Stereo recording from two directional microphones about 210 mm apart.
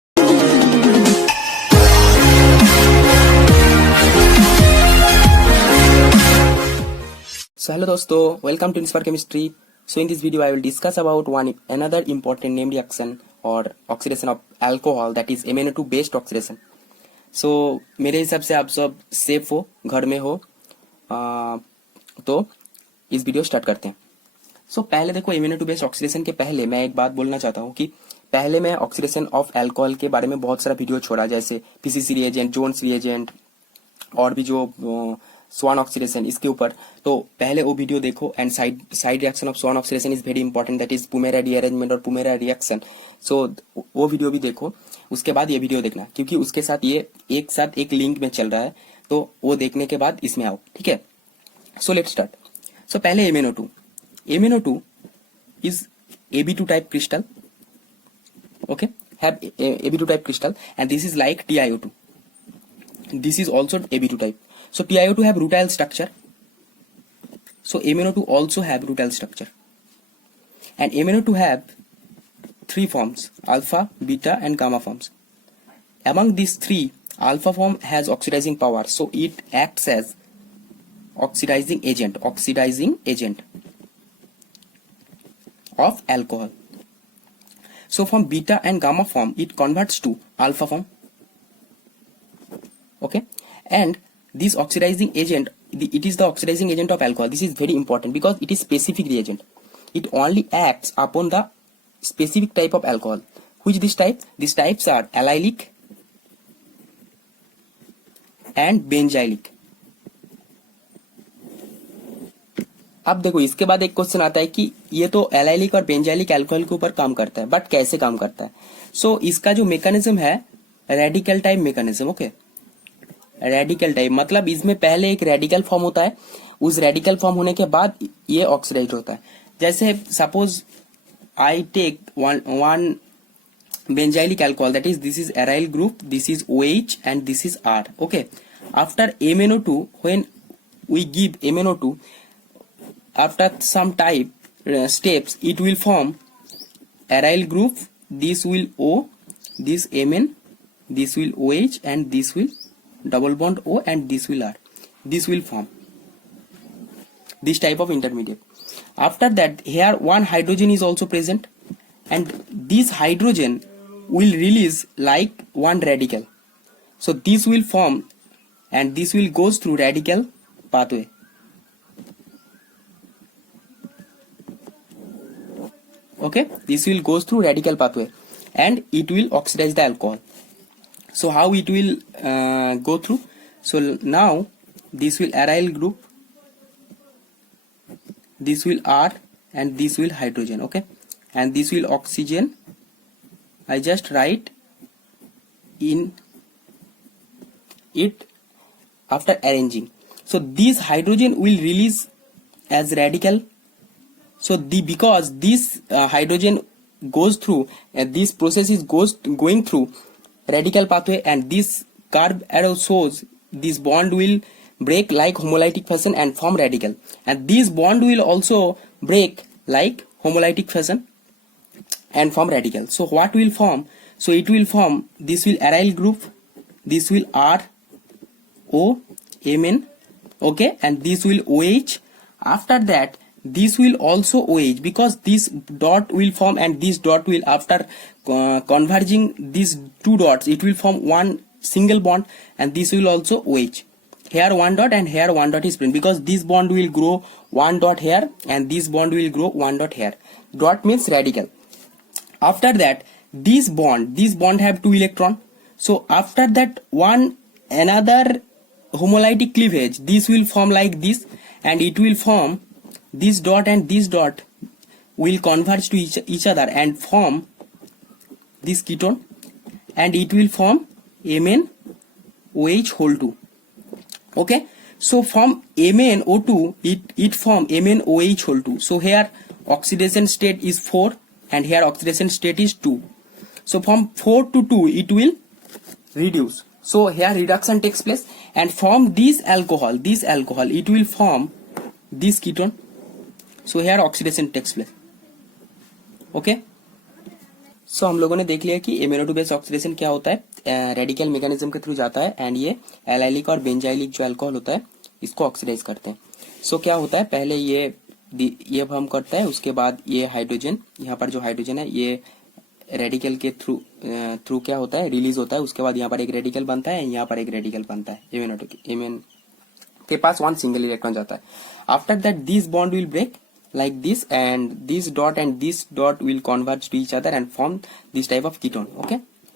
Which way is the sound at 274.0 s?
40° left (ahead or behind).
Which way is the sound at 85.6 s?
40° left (ahead or behind).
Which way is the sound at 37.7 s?
50° left (ahead or behind).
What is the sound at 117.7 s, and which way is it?
Speech, 20° left (ahead or behind).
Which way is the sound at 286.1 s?
15° left (ahead or behind).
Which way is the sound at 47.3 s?
25° left (ahead or behind).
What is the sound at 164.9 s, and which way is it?
Speech, 40° left (ahead or behind).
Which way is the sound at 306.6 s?
25° left (ahead or behind).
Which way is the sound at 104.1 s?
35° left (ahead or behind).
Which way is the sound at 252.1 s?
35° left (ahead or behind).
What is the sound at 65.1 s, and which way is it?
Speech, 40° left (ahead or behind).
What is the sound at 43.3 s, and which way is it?
Speech, 20° left (ahead or behind).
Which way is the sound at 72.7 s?
40° left (ahead or behind).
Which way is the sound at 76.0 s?
40° left (ahead or behind).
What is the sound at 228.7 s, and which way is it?
Speech, 40° left (ahead or behind).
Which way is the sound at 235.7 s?
35° left (ahead or behind).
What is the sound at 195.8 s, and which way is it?
Speech, 40° left (ahead or behind).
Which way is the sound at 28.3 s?
15° left (ahead or behind).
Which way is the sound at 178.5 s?
35° left (ahead or behind).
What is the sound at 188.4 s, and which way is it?
Speech, 40° left (ahead or behind).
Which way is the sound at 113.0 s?
25° left (ahead or behind).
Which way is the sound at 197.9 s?
25° left (ahead or behind).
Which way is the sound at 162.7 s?
35° left (ahead or behind).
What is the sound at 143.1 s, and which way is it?
Speech, 35° left (ahead or behind).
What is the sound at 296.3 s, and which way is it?
Speech, 35° left (ahead or behind).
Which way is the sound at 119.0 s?
35° left (ahead or behind).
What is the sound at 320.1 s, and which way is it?
Speech, 15° left (ahead or behind).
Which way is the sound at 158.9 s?
30° left (ahead or behind).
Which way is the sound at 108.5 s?
35° left (ahead or behind).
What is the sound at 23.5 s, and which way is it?
Speech, 25° left (ahead or behind).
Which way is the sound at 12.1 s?
30° left (ahead or behind).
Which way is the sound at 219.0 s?
25° left (ahead or behind).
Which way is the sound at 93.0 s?
30° left (ahead or behind).